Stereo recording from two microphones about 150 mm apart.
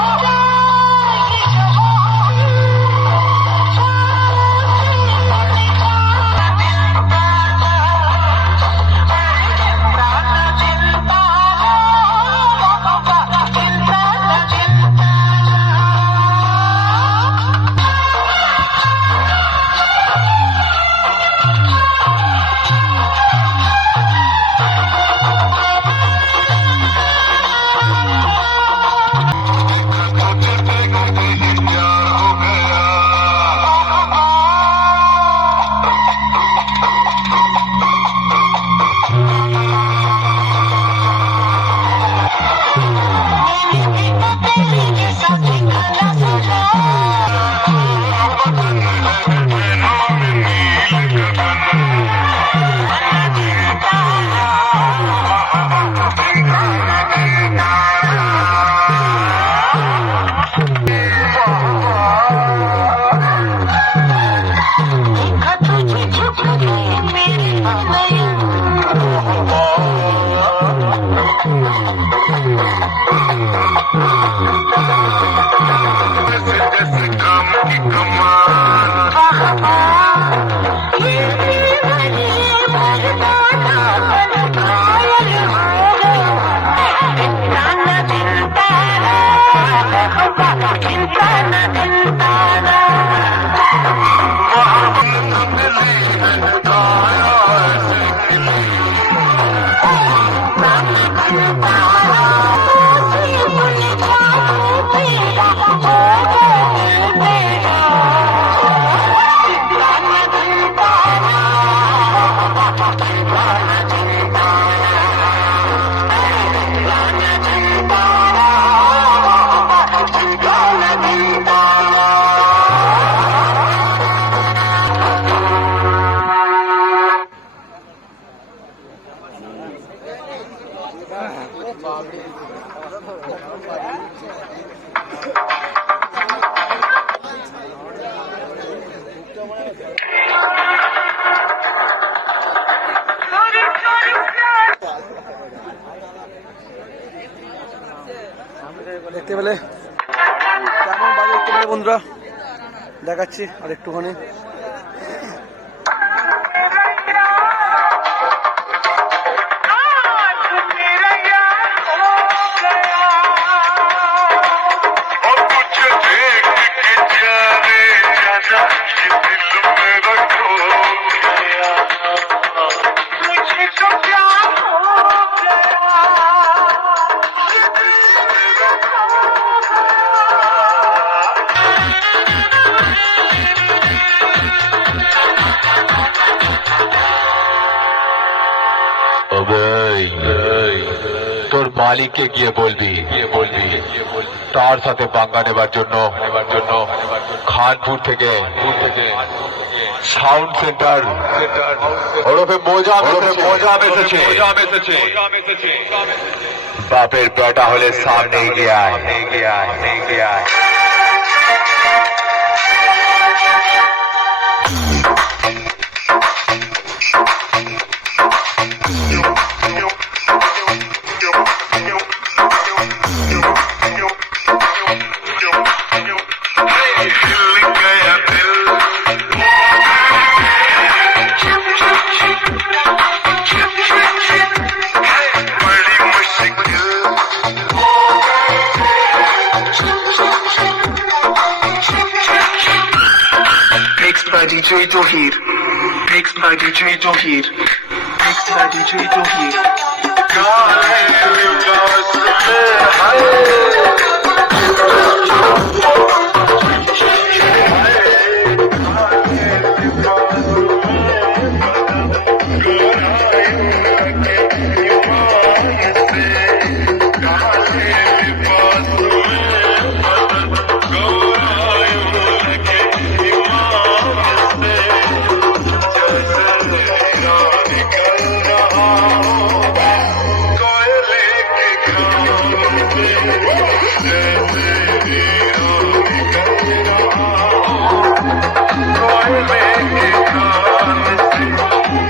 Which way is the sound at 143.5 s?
Centre (ahead or behind).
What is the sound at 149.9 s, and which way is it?
Music, centre (ahead or behind).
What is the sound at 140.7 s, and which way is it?
Music, centre (ahead or behind).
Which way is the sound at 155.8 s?
20° right (ahead or behind).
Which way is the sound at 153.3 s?
20° right (ahead or behind).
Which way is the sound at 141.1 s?
20° left (ahead or behind).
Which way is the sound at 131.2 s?
Centre (ahead or behind).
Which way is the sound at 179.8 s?
25° right (ahead or behind).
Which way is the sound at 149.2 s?
20° right (ahead or behind).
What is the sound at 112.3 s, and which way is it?
Music, 20° right (ahead or behind).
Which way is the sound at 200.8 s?
25° right (ahead or behind).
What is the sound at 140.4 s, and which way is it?
Music, 20° right (ahead or behind).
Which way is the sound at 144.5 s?
10° right (ahead or behind).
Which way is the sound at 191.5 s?
35° right (ahead or behind).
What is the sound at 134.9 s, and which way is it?
Music, centre (ahead or behind).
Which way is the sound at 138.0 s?
90° left.